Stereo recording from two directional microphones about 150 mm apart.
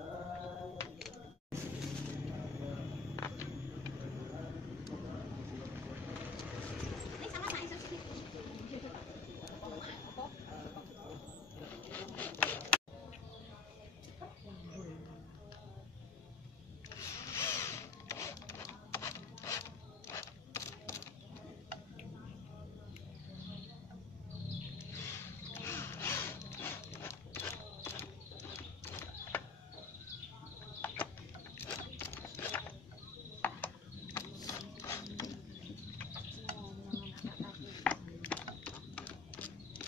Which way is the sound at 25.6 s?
15° left (ahead or behind).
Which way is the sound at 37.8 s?
10° left (ahead or behind).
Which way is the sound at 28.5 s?
15° left (ahead or behind).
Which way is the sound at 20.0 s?
20° left (ahead or behind).